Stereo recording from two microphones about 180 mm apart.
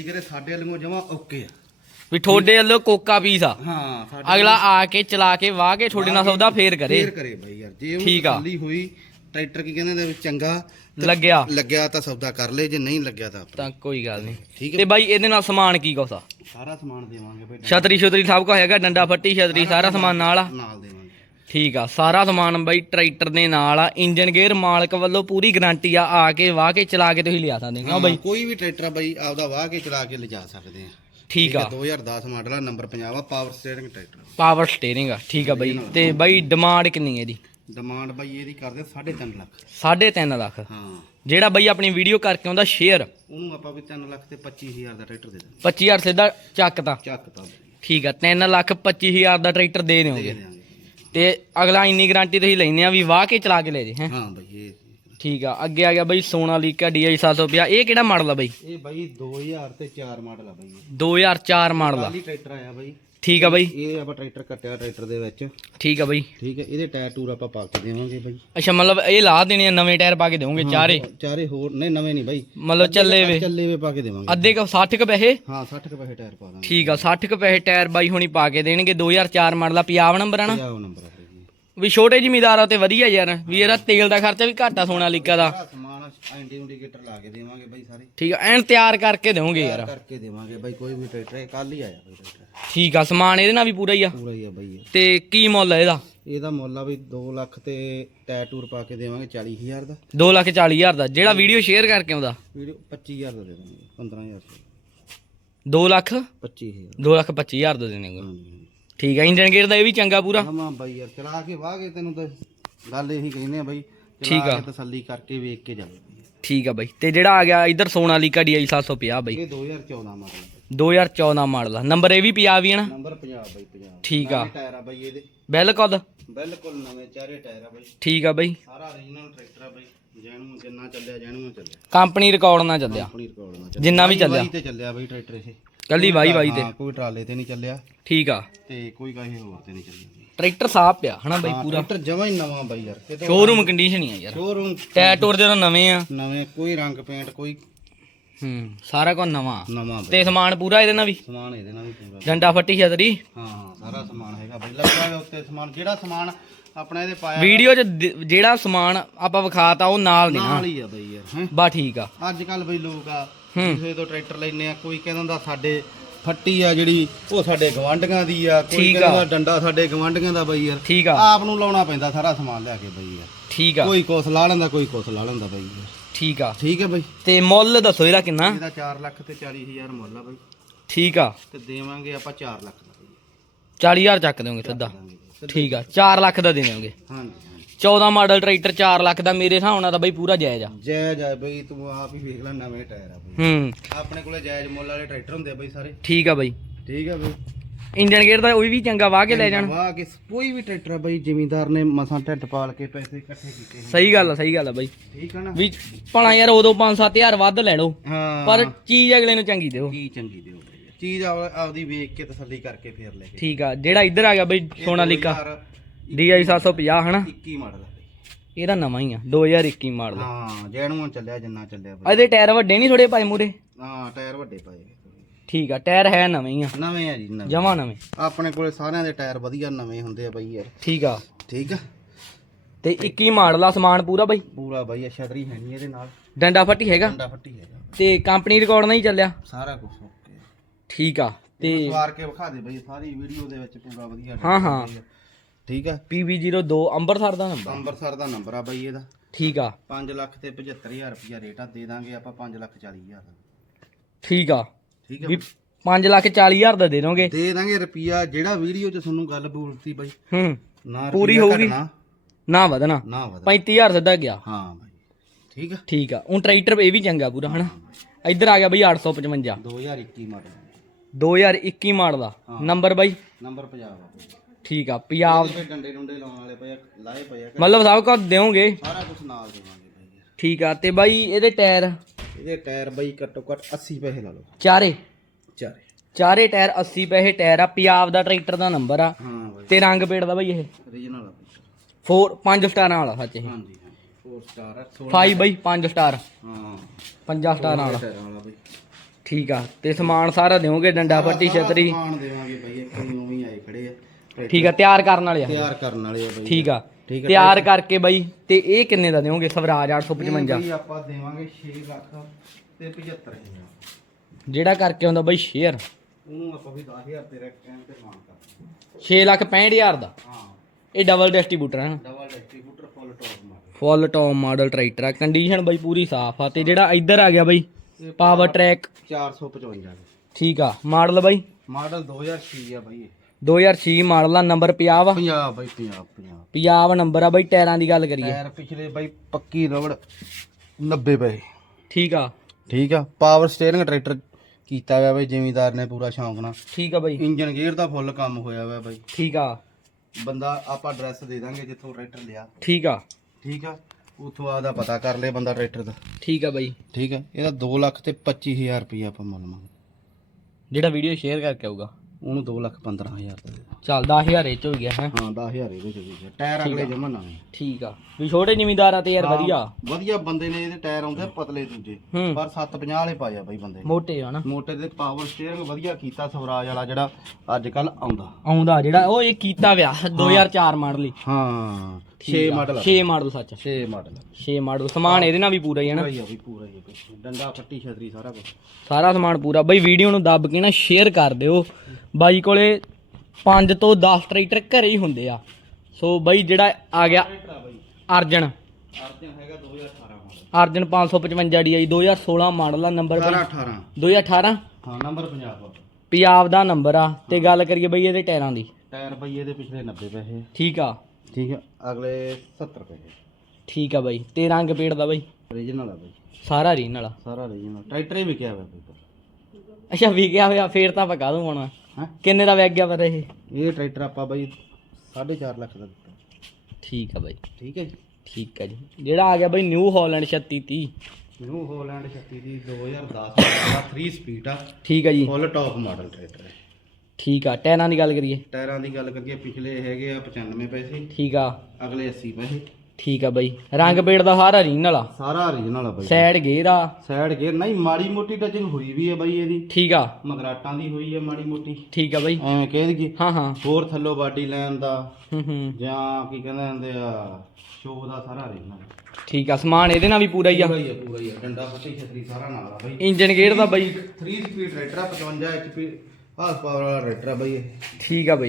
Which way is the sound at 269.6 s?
35° right (ahead or behind).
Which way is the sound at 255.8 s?
20° left (ahead or behind).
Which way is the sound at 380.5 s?
30° left (ahead or behind).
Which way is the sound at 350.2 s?
20° right (ahead or behind).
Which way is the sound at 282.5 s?
45° right (ahead or behind).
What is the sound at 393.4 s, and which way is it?
A man's voice, 25° left (ahead or behind).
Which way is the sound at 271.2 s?
15° left (ahead or behind).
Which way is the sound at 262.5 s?
15° left (ahead or behind).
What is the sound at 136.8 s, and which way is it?
Speech, 20° right (ahead or behind).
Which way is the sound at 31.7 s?
60° left (ahead or behind).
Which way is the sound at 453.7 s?
25° right (ahead or behind).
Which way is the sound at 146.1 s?
40° right (ahead or behind).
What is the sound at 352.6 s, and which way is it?
A man's voice, 10° left (ahead or behind).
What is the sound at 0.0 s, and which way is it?
A man's voice, 65° left (ahead or behind).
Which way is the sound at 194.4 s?
30° right (ahead or behind).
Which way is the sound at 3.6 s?
65° left (ahead or behind).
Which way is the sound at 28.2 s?
65° left (ahead or behind).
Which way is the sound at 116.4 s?
Centre (ahead or behind).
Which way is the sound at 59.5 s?
25° right (ahead or behind).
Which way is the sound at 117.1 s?
10° left (ahead or behind).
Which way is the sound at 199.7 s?
55° right (ahead or behind).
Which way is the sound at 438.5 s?
75° left (ahead or behind).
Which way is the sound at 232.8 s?
15° left (ahead or behind).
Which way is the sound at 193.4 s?
Centre (ahead or behind).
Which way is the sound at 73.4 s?
35° right (ahead or behind).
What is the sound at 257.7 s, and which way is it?
A man's voice, 15° right (ahead or behind).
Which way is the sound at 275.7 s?
25° right (ahead or behind).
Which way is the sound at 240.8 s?
20° left (ahead or behind).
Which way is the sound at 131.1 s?
5° left (ahead or behind).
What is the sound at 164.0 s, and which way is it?
Speech, centre (ahead or behind).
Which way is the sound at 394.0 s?
35° left (ahead or behind).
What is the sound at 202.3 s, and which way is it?
Speech, 5° left (ahead or behind).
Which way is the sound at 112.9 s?
20° right (ahead or behind).